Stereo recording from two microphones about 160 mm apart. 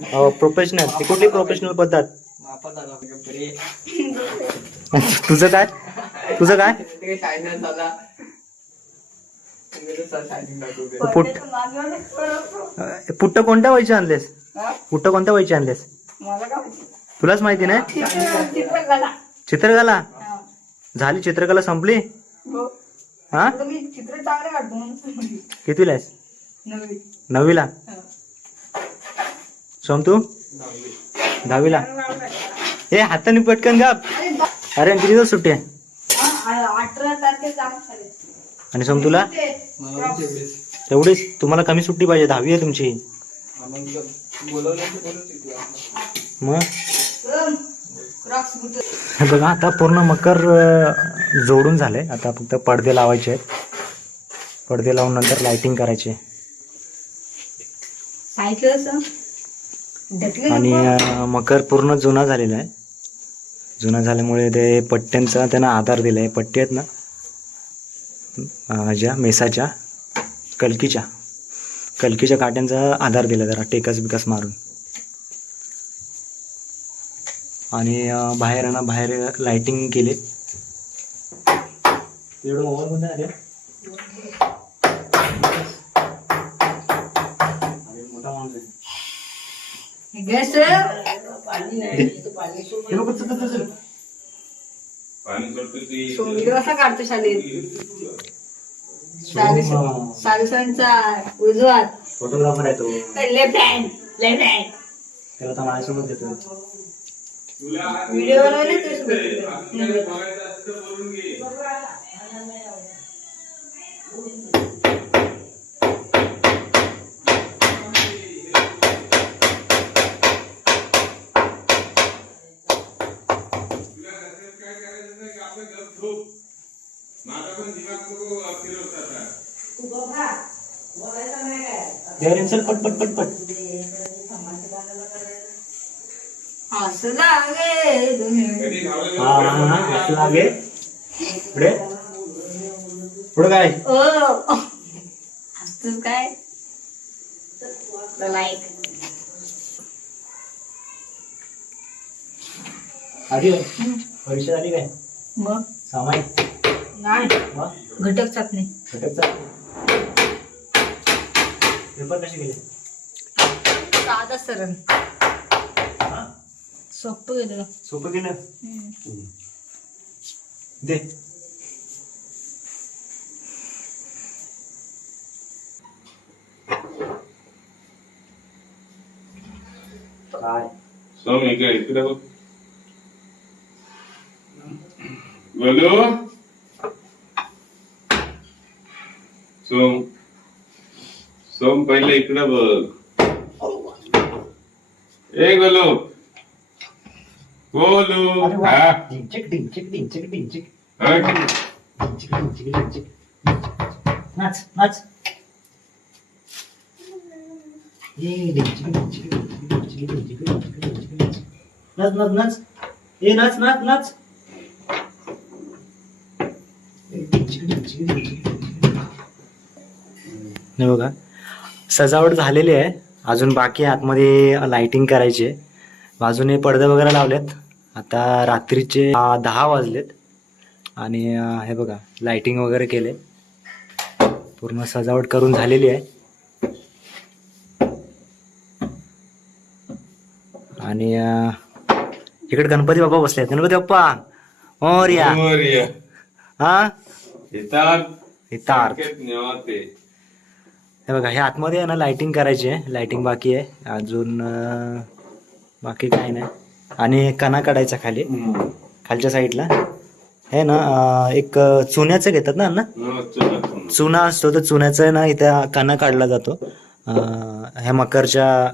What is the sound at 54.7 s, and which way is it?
Speech, 10° right (ahead or behind).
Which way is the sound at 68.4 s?
10° right (ahead or behind).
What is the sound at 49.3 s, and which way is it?
Speech, centre (ahead or behind).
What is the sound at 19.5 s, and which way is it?
Speech, 5° right (ahead or behind).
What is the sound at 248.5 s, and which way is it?
Speech, 10° right (ahead or behind).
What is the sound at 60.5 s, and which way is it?
Speech, 10° right (ahead or behind).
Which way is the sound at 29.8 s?
Centre (ahead or behind).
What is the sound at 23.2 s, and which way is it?
Speech, 10° right (ahead or behind).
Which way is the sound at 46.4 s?
5° right (ahead or behind).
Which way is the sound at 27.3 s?
10° right (ahead or behind).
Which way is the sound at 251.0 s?
5° right (ahead or behind).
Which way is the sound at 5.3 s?
15° right (ahead or behind).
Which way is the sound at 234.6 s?
5° right (ahead or behind).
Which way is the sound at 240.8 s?
10° right (ahead or behind).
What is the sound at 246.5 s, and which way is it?
Speech, 10° right (ahead or behind).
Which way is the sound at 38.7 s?
5° right (ahead or behind).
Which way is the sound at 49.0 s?
10° right (ahead or behind).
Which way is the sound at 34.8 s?
10° right (ahead or behind).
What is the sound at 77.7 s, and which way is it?
Speech, 5° left (ahead or behind).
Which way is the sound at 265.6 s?
40° right (ahead or behind).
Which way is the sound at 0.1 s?
Centre (ahead or behind).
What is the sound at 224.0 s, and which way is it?
Speech, 5° right (ahead or behind).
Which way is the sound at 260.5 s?
10° right (ahead or behind).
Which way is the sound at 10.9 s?
5° right (ahead or behind).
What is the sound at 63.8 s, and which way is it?
Speech, 5° right (ahead or behind).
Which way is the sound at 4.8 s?
30° right (ahead or behind).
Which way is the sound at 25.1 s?
10° right (ahead or behind).